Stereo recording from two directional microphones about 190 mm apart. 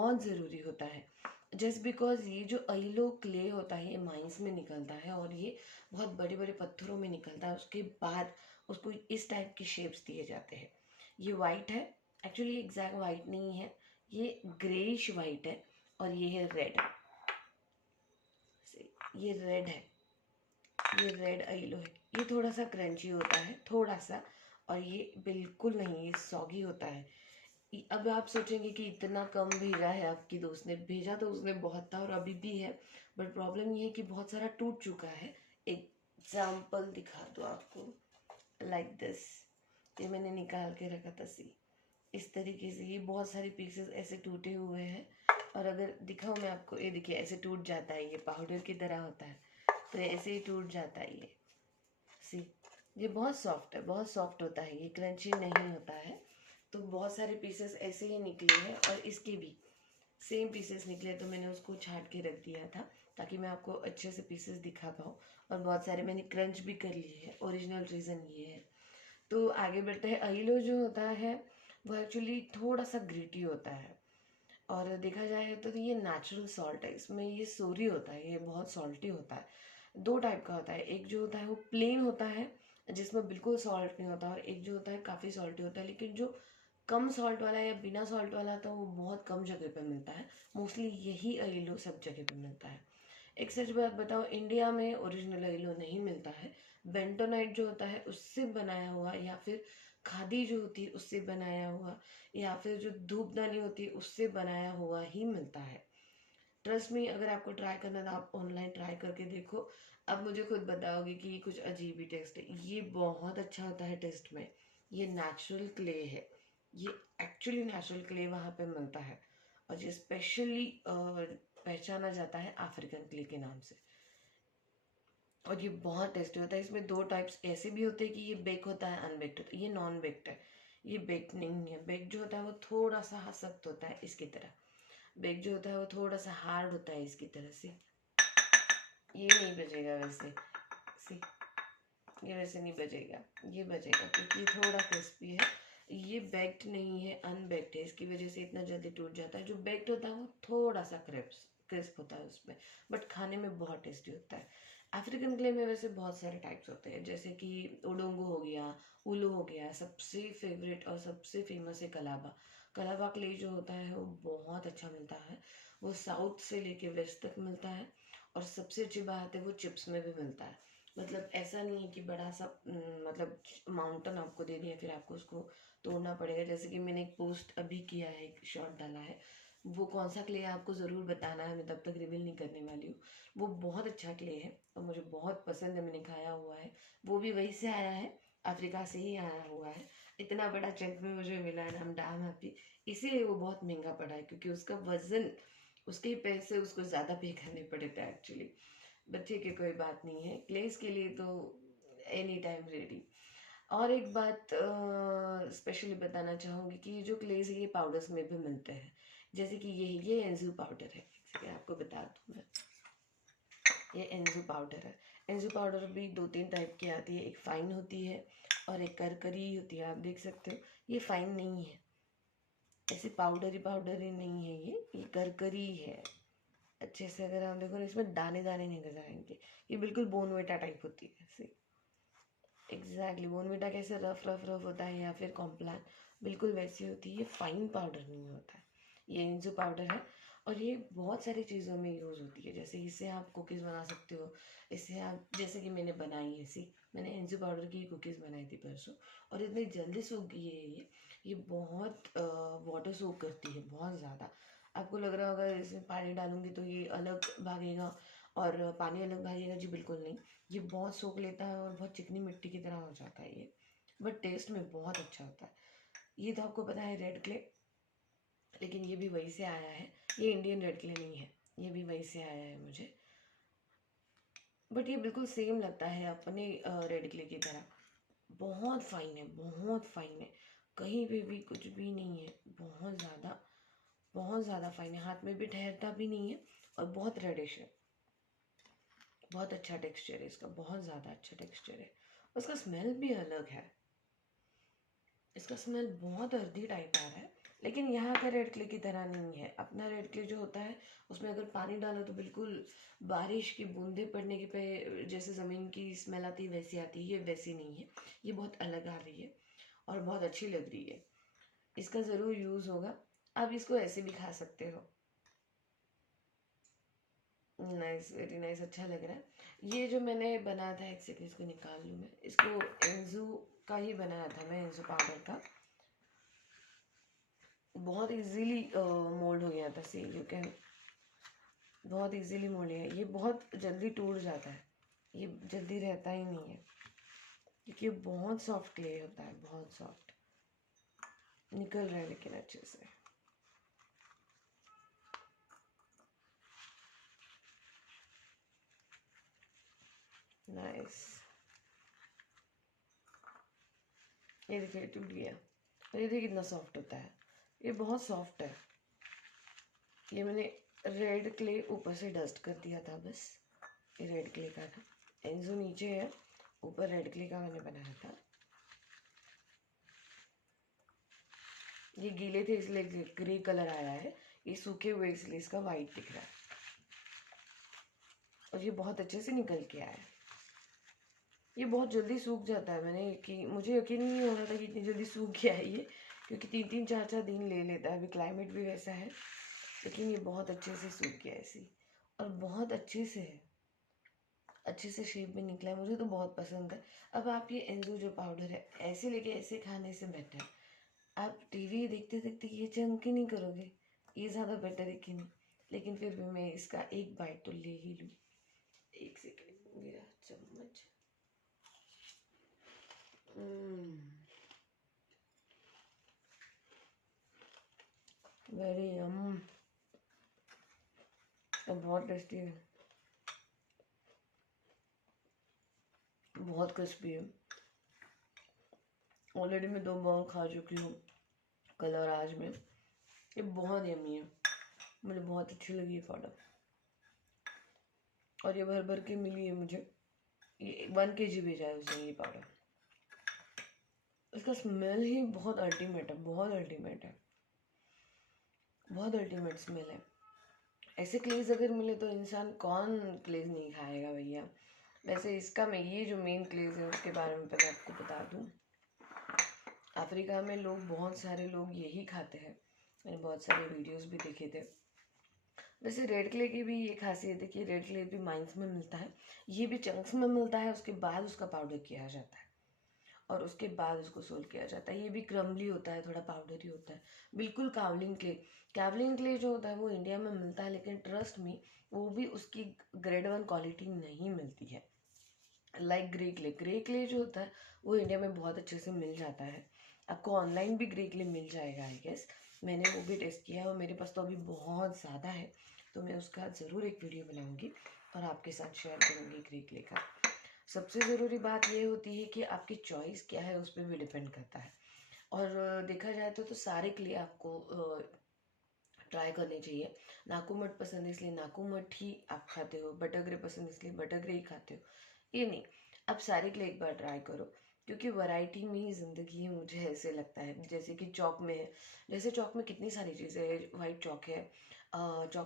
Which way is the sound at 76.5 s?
45° left (ahead or behind).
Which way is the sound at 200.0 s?
45° left (ahead or behind).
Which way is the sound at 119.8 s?
45° left (ahead or behind).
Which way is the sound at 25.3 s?
45° left (ahead or behind).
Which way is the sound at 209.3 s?
45° left (ahead or behind).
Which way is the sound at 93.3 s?
45° left (ahead or behind).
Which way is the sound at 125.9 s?
50° left (ahead or behind).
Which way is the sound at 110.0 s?
45° left (ahead or behind).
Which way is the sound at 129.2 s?
45° left (ahead or behind).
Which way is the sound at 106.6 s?
45° left (ahead or behind).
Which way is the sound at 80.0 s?
45° left (ahead or behind).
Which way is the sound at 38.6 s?
40° left (ahead or behind).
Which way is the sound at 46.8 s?
45° left (ahead or behind).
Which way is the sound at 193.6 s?
40° left (ahead or behind).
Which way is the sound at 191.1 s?
40° left (ahead or behind).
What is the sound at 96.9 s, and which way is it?
Speech, 40° left (ahead or behind).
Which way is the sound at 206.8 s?
45° left (ahead or behind).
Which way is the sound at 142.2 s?
45° left (ahead or behind).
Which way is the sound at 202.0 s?
50° left (ahead or behind).